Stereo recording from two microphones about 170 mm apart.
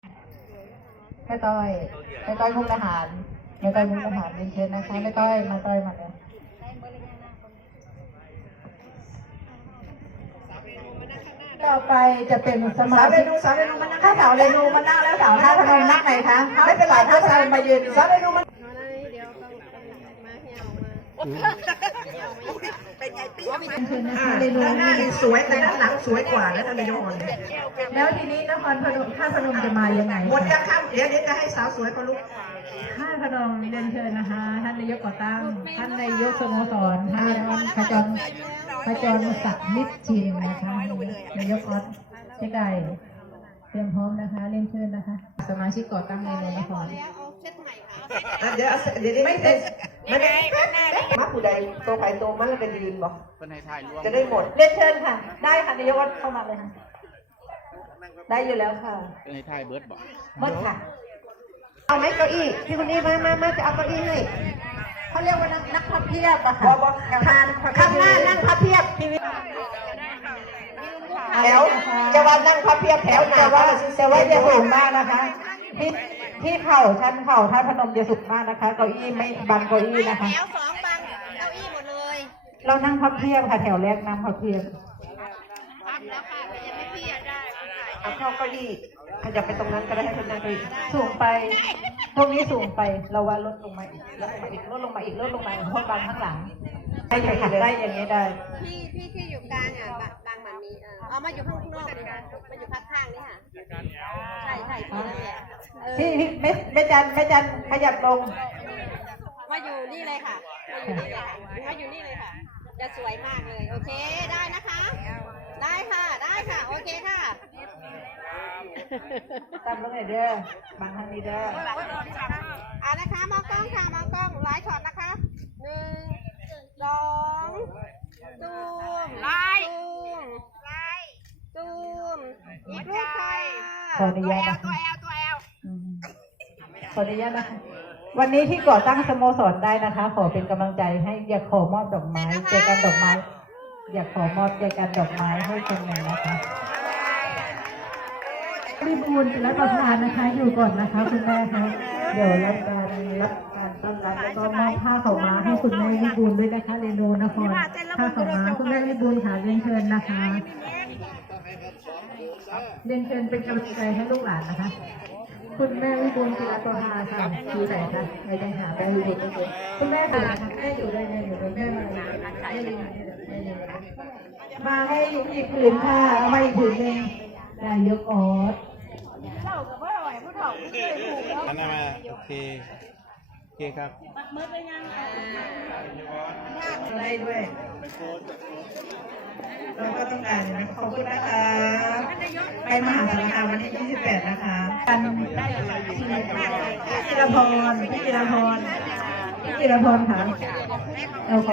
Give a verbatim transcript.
แม่ต้อยแม่ต้อยมุกดาหารแม่ต้อยมุกดาหารเป็นเชิญนะคะแม่ต้อยมาต้อยมาเลยต่อไปจะเป็นสมาชิกสาวเรนูมานั่งถ้าสาวเรนูมานั่งแล้วสาวท่าทำไมนั่งไหนคะไม่เป็นไรถ้าสาวมายืนสาวเรนูมาเป็นไงปีหน้าสวยแต่ด้านหลังสวยกว่าแล้วท่านนายกแล้วทีนี้นครพนมท่าพนมจะมายังไงหมดยังครับเดี๋ยวเดี๋ยวจะให้สาวสวยเขาลุกท่าพนมเรียนเชิญนะคะท่านนายกก่อตั้งท่านนายกสโมสรท่านขจรขจรศักดิ์นิชินนะคะนายกออสเจ๊ไก่เตรียมพร้อมนะคะเรียนเชิญนะคะสมาชิกก่อตั้งในเมืองนครเดี๋ยวเดี๋ยวไม่เสร็จไม่ได้มาผู้ใดโตไปโตมาแล้วไปยืนบอกจะได้หมดเรียนเชิญค่ะได้ค่ะนายกออสเข้ามาเลยค่ะได้อยู่แล้วค่ะเป็นไทยเบิร์ดบอกเบิร์ดค่ะเอาไหมเก้าอี้พี่คนนี้มามามาจะเอาเก้าอี้ให้เขาเรียกว่านักพับเพียบอะค่ะทานข้างหน้านั่งพับเพียบทีวีแถวจะว่านั่งพับเพียบแถวไหนว่าจะว่าจะสูงมากนะคะที่ที่เข่าชั้นเข่าท่าพนมจะสูงมากนะคะเก้าอี้ไม่บังเก้าอี้นะคะแถวสองบังเก้าอี้หมดเลยเรานั่งพับเพียบค่ะแถวแรกนั่งพับเพียบพับแล้วค่ะยังไม่เพียบได้เอาเข้าเก้าอี้ขยับไปตรงนั้นก็ได้ให้คนนั่งดีสูงไปตรงนี้สูงไปเราว่าลดลงมาอีกลดลงมาอีกลดลงมาอีกลดลงมาเพราะบางข้างหลังได้อย่างนี้ได้อย่างนี้ได้พี่พี่ที่อยู่กลางอ่ะบางมันมีเอามาอยู่ข้างนอกมาอยู่ข้างข้างนี่ค่ะใช่ใช่พี่พี่ไม่ไม่จันไม่จันขยับลงมาอยู่นี่เลยค่ะมาอยู่นี่เลยค่ะจะสวยมากเลยโอเคได้นะคะได้ค่ะได้ค่ะโอเคค่ะตามลงไหนเด้อบางทันนี้เด้ออ่านะคะมองกล้องค่ะมองกล้องหลายช็อตนะคะหนึ่งสองซูมไล่ซูมไล่ซูมอีกรูปค่ะตัวแอลตัวแอลตัวแอลขออนุญาตนะคะวันนี้ที่ก่อตั้งสโมสรได้นะคะขอเป็นกำลังใจให้อยากขอมอบดอกไม้เจอกันดอกไม้อยากขอมอบเจอกันดอกไม้ให้คนหนึ่งนะคะรีบูลและประธานนะคะอยู่ก่อนนะคะคุณแม่คะเดี๋ยวรับการรับการต้อนรับแล้วก็มอบผ้าขาวม้าให้คุณแม่รีบูลด้วยนะคะเรนูนครผ้าขาวม้าคุณแม่รีบูลค่ะเรียนเชิญนะคะเรียนเชิญเป็นกำลังใจให้ลูกหลานนะคะคุณแม่รีบูลจิรประภาค่ะที่ไหนคะใครจะหาแม่รีบูลด้วยคุณแม่ค่ะแม่อยู่ได้แม่อยู่ได้แม่มามาให้อีกผืนค่ะเอามาอีกผืนหนึ่งนายกออสอันนั้นมาโอเคโอเคครับได้ด้วยเราก็ต้องการขอบคุณนะคะไปมหาสารคามวันที่ยี่สิบแปดนะคะกันพี่จิรพรพี่จิรพรพี่จิรพรค่ะ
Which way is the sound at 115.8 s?
55° right (ahead or behind).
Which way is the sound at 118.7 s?
45° left (ahead or behind).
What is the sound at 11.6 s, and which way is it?
A woman's voice, 45° right (ahead or behind).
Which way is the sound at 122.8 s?
35° right (ahead or behind).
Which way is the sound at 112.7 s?
55° right (ahead or behind).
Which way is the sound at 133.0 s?
15° left (ahead or behind).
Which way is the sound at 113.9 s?
20° right (ahead or behind).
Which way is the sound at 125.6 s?
50° right (ahead or behind).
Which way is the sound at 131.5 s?
30° right (ahead or behind).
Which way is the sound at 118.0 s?
15° left (ahead or behind).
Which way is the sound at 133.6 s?
40° right (ahead or behind).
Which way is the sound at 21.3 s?
25° left (ahead or behind).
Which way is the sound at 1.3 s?
15° right (ahead or behind).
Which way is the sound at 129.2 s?
10° left (ahead or behind).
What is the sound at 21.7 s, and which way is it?
Speech, 10° left (ahead or behind).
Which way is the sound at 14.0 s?
45° right (ahead or behind).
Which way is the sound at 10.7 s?
45° left (ahead or behind).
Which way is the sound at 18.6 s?
25° right (ahead or behind).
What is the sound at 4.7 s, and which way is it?
A man's voice, 30° right (ahead or behind).